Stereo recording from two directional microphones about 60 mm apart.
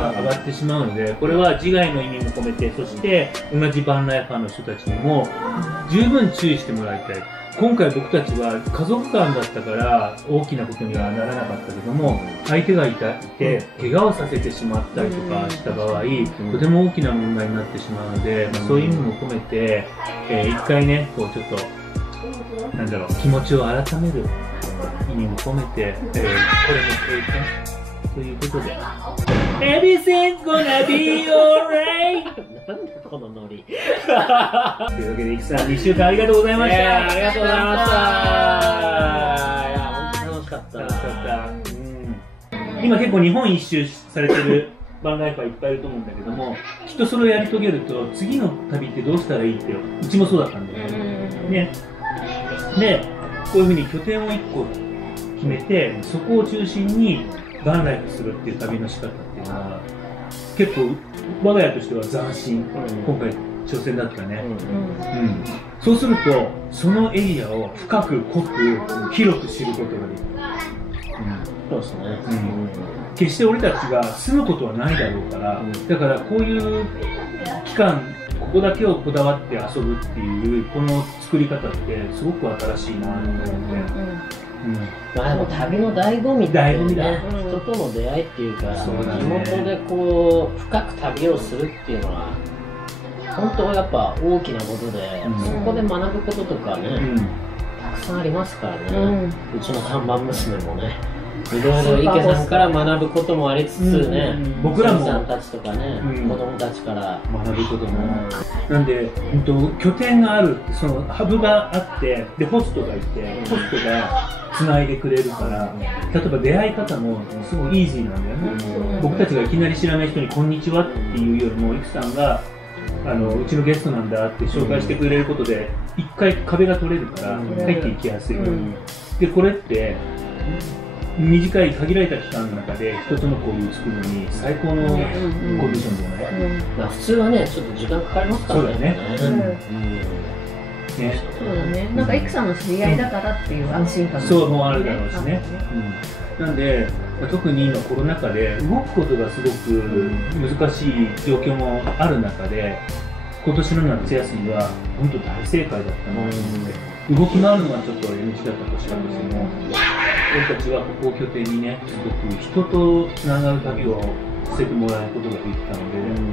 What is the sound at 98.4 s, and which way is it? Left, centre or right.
Speech, centre.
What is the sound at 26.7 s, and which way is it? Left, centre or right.
Speech, centre.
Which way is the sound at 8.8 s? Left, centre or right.
Centre.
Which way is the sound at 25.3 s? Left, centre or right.
Centre.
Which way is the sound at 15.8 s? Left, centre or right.
Centre.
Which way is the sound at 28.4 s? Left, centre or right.
Centre.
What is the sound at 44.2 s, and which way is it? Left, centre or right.
A man's voice, centre.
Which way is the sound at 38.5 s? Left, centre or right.
Centre.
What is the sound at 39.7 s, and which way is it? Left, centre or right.
Music, centre.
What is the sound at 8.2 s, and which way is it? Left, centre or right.
Speech, centre.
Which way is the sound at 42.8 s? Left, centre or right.
Right.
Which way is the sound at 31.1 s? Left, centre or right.
Centre.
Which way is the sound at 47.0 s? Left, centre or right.
Right.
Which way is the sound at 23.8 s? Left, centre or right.
Centre.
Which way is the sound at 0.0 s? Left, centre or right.
Centre.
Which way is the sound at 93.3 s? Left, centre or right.
Centre.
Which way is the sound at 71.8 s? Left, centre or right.
Centre.